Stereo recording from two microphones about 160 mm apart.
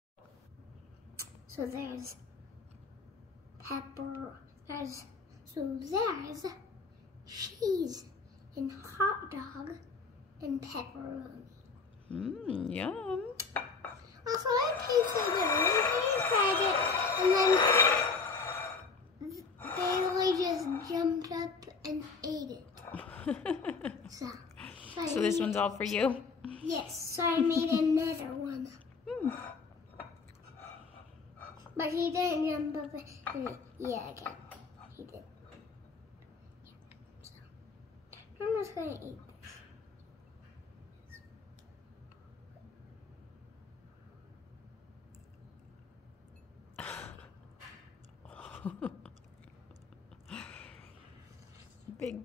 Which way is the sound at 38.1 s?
15° right (ahead or behind).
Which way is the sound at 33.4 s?
20° right (ahead or behind).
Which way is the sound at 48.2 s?
10° left (ahead or behind).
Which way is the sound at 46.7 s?
10° left (ahead or behind).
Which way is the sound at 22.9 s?
10° left (ahead or behind).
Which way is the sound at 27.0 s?
15° right (ahead or behind).